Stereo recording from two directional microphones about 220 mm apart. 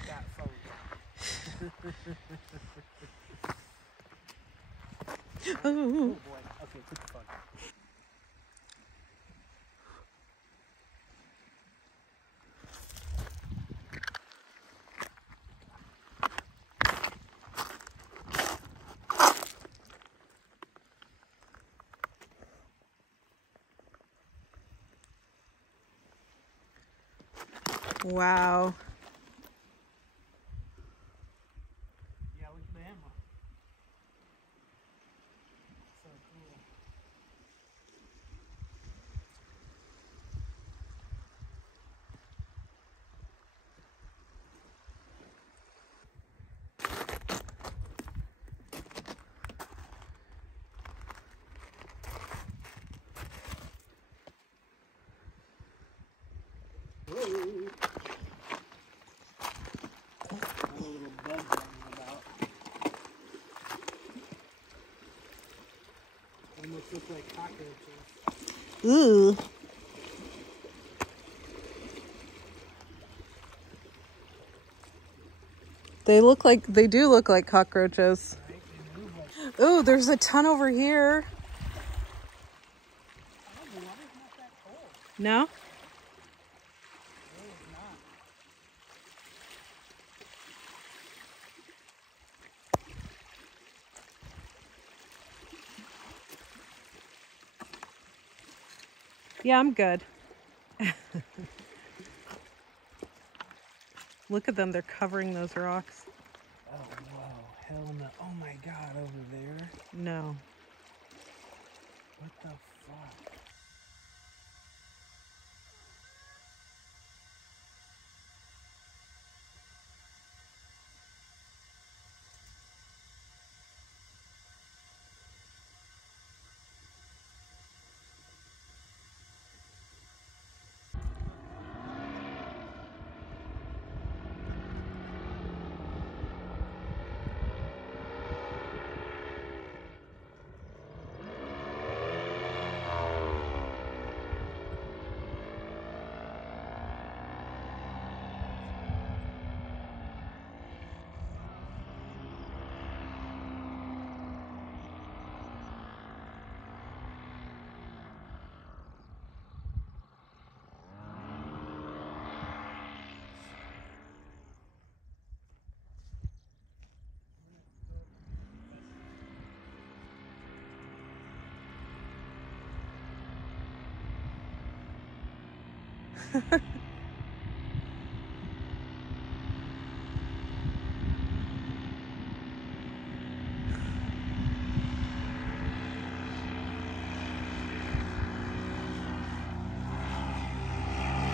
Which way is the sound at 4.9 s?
Centre (ahead or behind).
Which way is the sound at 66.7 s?
Centre (ahead or behind).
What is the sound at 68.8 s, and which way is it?
Speech, 30° left (ahead or behind).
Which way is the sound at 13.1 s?
Centre (ahead or behind).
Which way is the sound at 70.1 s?
Centre (ahead or behind).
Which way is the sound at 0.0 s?
Centre (ahead or behind).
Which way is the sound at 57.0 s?
5° left (ahead or behind).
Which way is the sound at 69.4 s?
Centre (ahead or behind).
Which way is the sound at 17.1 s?
5° left (ahead or behind).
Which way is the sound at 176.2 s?
10° left (ahead or behind).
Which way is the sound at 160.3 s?
5° left (ahead or behind).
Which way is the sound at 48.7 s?
5° left (ahead or behind).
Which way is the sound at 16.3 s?
5° left (ahead or behind).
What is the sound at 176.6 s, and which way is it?
Vehicle, centre (ahead or behind).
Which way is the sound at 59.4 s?
5° left (ahead or behind).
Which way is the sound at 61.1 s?
5° left (ahead or behind).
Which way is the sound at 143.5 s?
Centre (ahead or behind).